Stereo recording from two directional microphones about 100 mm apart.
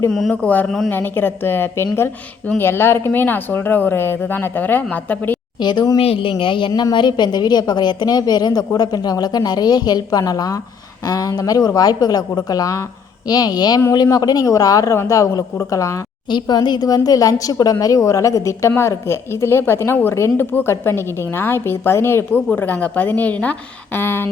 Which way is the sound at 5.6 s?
40° left (ahead or behind).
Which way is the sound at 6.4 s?
55° left (ahead or behind).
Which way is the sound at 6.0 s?
70° left (ahead or behind).